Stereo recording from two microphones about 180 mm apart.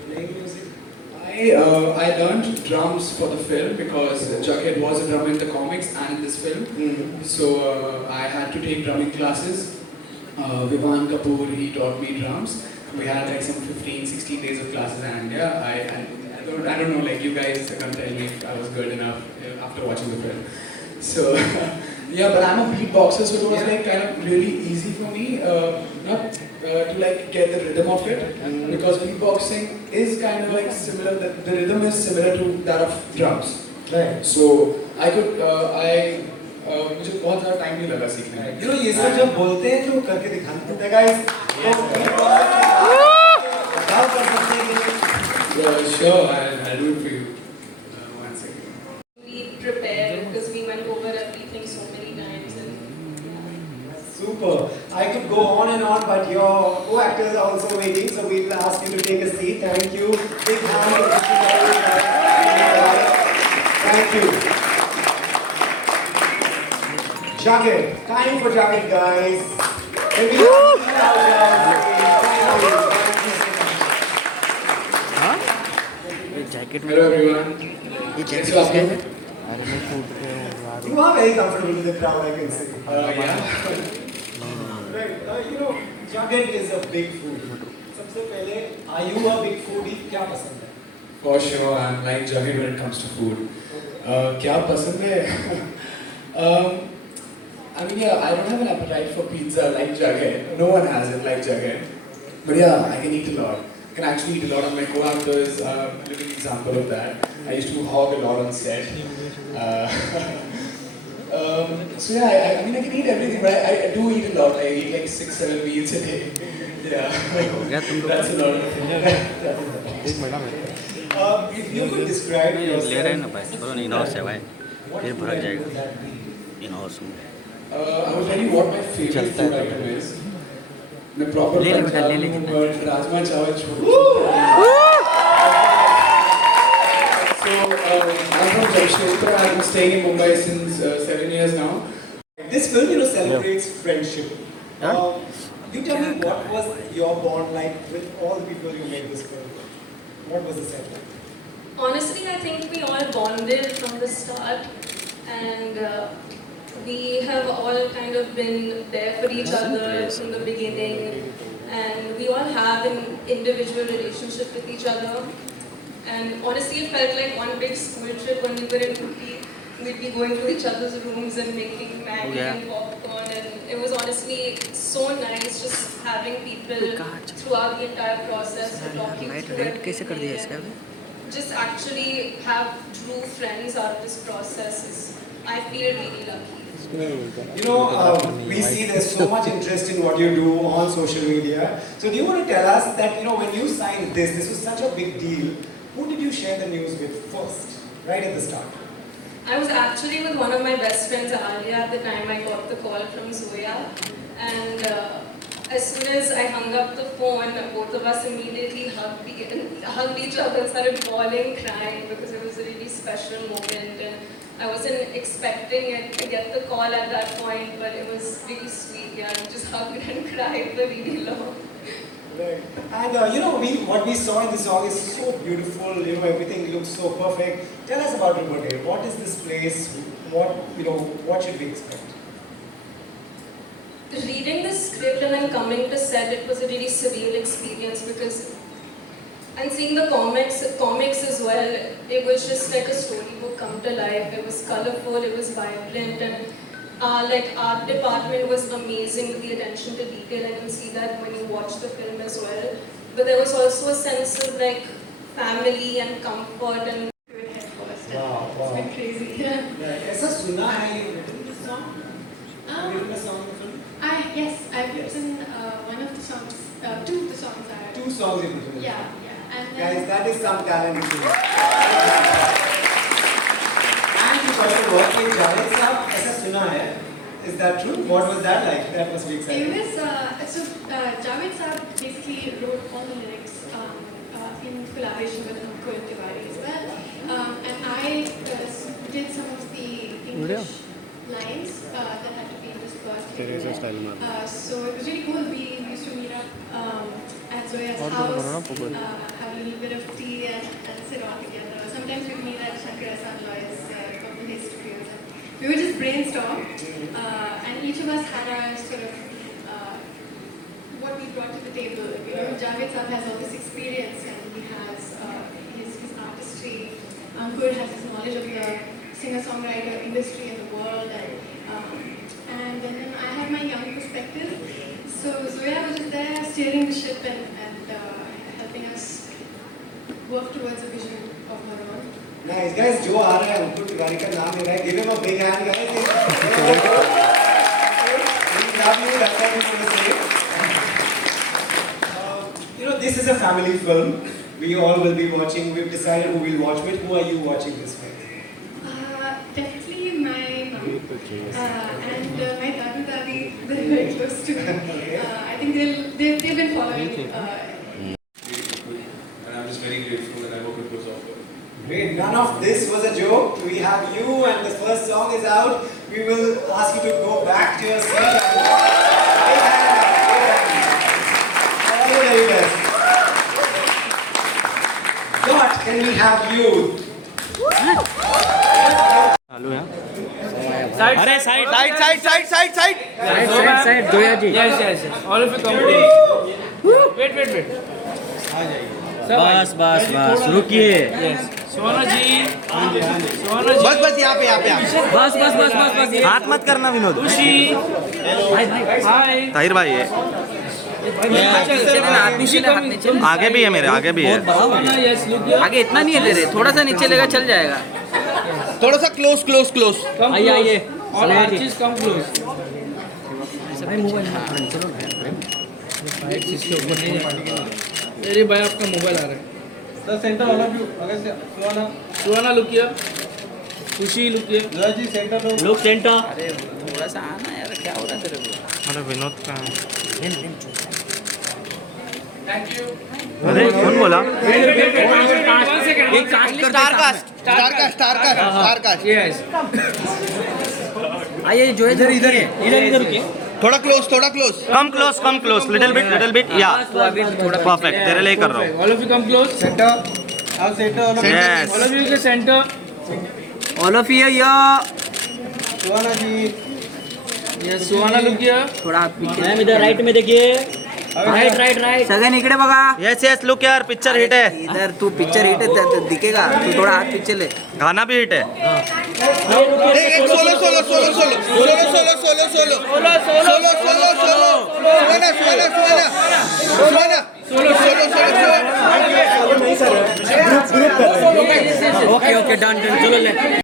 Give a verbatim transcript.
Playing music? I, uh, I learned drums for the film because Jughead was a drummer in the comics and in this film. Mm. So uh, I had to take drumming classes. Uh, Vivan Kapoor, he taught me drums. We had like some fifteen, sixteen days of classes, and yeah, I, I, I, don't, I don't know, like you guys can't tell me if I was good enough after watching the film. So yeah, but I'm a beatboxer, so it was like kind of really easy for me, uh, not uh, to like get the rhythm of it, mm-hmm. because beatboxing is kind of like similar. The, the rhythm is similar to that of drums. Right. So I could, uh, I. मुझे बहुत ज़्यादा time नहीं लगा सीखने में। You know ये सब जब बोलते हैं तो करके दिखाना पड़ता है guys। Sure, I'll, I'll do it for you. Uh, one second. We prepared because we went over everything so many times. And super. I could go on and on, but your co-actors are also waiting, so we'll ask you to take a seat. Thank you. Big hand. Thank you. Jughead. Time for Jughead, guys. Thank you. Huh? Hello everyone. You are very comfortable with the crowd, I can say. Uh, yeah. Right. Uh, you know, Jughead is a big foodie. सबसे पहले, are you a big foodie? क्या पसंद है? For sure, I'm like Jughead when it comes to food. Uh, क्या पसंद है? um, I mean, yeah, I don't have an appetite for pizza like Jughead. No one has it like Jughead. But yeah, I can eat a lot. I can actually eat a lot. Of my co-actors are a living example of that. I used to hog a lot on set. Uh, um, so yeah, I, I mean, I can eat everything, but I, I do eat a lot. I eat like six, seven meals a day. Yeah, that's a lot of food. uh, If you could describe yourself, Uh, I will tell you what my favorite food item is. The proper Punjabi word, Rajma Chawal Chhole. So, uh, I'm from Jamshedpur. I've been staying in Mumbai since uh, seven years now. This film, you know, celebrates yeah. friendship. Huh? Um, you tell me, what was your bond like with all the people you made this film? What was the set like? Honestly, I think we all bonded from the start, and uh, we have all kind of been there for each other from the beginning, and we all have an individual relationship with each other. And honestly, it felt like one big school trip when we were in Ooty. We'd be going to each other's rooms and making Maggi yeah. and popcorn, and it was honestly so nice just having people throughout the entire process to talk you through it. Just actually have true friends out of this process is, I feel really lucky. You know, um, we see there's so much interest in what you do on social media. So do you want to tell us that, you know, when you signed this, this was such a big deal, who did you share the news with first, right at the start? I was actually with one of my best friends, Alia, at the time I got the call from Zoya. And uh, as soon as I hung up the phone, both of us immediately hugged, hugged each other and started bawling, crying, because it was a really special moment. And I wasn't expecting it to get the call at that point, but it was really sweet. Yeah, we just hugged and cried for really long. Right. And uh, you know, we, what we saw in the song is so beautiful. You know, everything looks so perfect. Tell us about Riverdale. What is this place? What you know? What should we expect? Reading the script and then coming to set, it was a really surreal experience because, and seeing the comics, comics as well, it was just like a storybook come to life. It was colorful, it was vibrant, and our like art department was amazing with the attention to detail. I can see that when you watch the film as well. But there was also a sense of like family and comfort and wow, wow. It's been crazy. Yeah. ऐसा सुना है ये written this song? Um, written a song in I yes, I've yes. written uh, one of the songs, uh, two of the songs I. Two songs you've written. Yeah, yeah. And then, guys, that is some talent. And you also worked with Javed Saab. ऐसा सुना है. Is that true? Yes. What was that like? That must be exciting. It was uh, so uh, Javed Saab basically wrote all the lyrics um, uh, in collaboration with Ankur Tiwari as well, um, and I uh, did some of the English lines uh, that had to be dispersed. Uh, so it was really cool. We used to meet up um, at Zoya's house, uh, have a little bit of tea and, and sit all together. Sometimes we meet at Shankar Ahsan Roy's uh, company studios. We would just brainstorm, uh, and each of us had our sort of uh, what we brought to the table. You know, Javed Saab has all this experience, and he has uh, his, his artistry. Ankur has his knowledge of the singer-songwriter industry in the world, and um, and then I had my young perspective. So Zoya was just there steering the ship and, and uh, helping us work towards a vision of her own. Nice guys, जो आ रहा है अंकुर तिवारी का नाम ले रहा है. Give him a big hand, guys. We love you. That's what we want to say. Uh, you know, this is a family film. We all will be watching. We've decided who will watch with. Who are you watching this with? Uh, definitely my mom uh, and uh, my dadu dadi. They're very close to me. Uh, I think they'll they've, they've been following. Uh, and I'm just very grateful that I hope it goes off. Great. None of this was a joke. We have you, and the first song is out. We will ask you to go back to your seat. All the very best. God, can we have you? Hello, yeah. Side, side, side, side, side, side, side, side, side, side, Zoya ji. Yes, yes, yes. All of you come. Wait, wait, wait. बस बस बस रुकिए. सोना जी, सोना जी. बस बस यहाँ पे यहाँ पे बस बस बस बस बस हाथ मत करना विनोद. खुशी. हाय. ताहिर भाई है. आगे भी है मेरे आगे भी है. आगे इतना नहीं है तेरे. थोड़ा सा नीचे लेगा चल जाएगा. थोड़ा सा क्लोज क्लोज क्लोज. आइए आइए. और आर्टिस्ट कम क्लोज. अरे भाई आपका मोबाइल आ रहा है. सर सेंटर वाला व्यू अगर से सुहाना सुहाना लुक किया. खुशी लुक किया. जोया जी सेंटर लो. Look centre. अरे थोड़ा सा आना यार. क्या हो रहा है तेरे को? अरे विनोद का थैंक यू. अरे कौन बोला? एक star cast star cast star cast star cast. Yes. आइए जोया इधर इधर इधर इधर रुकिए. थोड़ा क्लोज थोड़ा close. Come close come close. Little bit little bit. या थोड़ा परफेक्ट. तेरे लिए कर रहा हूँ. All of you come close. Centre. आओ centre. All of you. All of you के सेंटर. ऑल ऑफ यू या. सुहाना जी. यस सुहाना लुक किया. थोड़ा हाथ पीछे. मैम इधर राइट में देखिए. Right right right. सगळे इकडे बघा. यस यस लुक यार. पिक्चर हिट है. इधर तू पिक्चर हिट है दिखेगा. तू थोड़ा हाथ पीछे ले. गाना भी हिट है. एक solo solo solo solo solo solo solo solo solo solo solo solo solo. सुहाना सुहाना सुहाना सुहाना solo solo solo solo. Okay okay done done. चलो ले.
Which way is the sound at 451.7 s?
60° right (ahead or behind).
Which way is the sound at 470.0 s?
50° right (ahead or behind).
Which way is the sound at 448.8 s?
55° right (ahead or behind).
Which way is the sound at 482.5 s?
75° left (ahead or behind).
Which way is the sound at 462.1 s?
15° right (ahead or behind).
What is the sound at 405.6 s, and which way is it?
Speech, 5° right (ahead or behind).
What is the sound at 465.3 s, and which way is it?
Speech, 20° right (ahead or behind).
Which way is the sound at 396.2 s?
15° left (ahead or behind).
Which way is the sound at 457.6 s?
65° right (ahead or behind).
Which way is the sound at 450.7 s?
70° right (ahead or behind).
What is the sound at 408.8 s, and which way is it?
Speech, 55° right (ahead or behind).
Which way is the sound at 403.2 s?
Centre (ahead or behind).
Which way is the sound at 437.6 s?
55° right (ahead or behind).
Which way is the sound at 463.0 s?
Centre (ahead or behind).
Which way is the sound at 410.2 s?
75° right (ahead or behind).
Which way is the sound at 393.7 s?
40° right (ahead or behind).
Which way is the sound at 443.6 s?
45° right (ahead or behind).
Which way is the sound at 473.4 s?
60° right (ahead or behind).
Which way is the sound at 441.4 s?
50° left (ahead or behind).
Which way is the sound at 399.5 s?
Centre (ahead or behind).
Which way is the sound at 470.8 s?
65° right (ahead or behind).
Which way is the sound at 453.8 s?
15° right (ahead or behind).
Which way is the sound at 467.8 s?
Centre (ahead or behind).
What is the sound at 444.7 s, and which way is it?
A man's voice, 5° right (ahead or behind).